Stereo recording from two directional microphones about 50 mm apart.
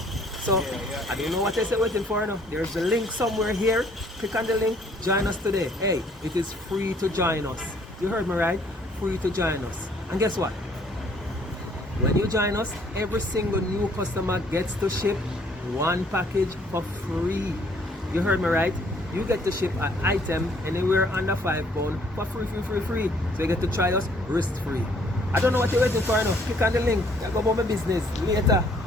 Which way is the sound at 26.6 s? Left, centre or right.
Right.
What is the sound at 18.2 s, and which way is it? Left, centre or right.
Speech, right.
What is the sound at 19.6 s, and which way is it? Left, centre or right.
Speech, right.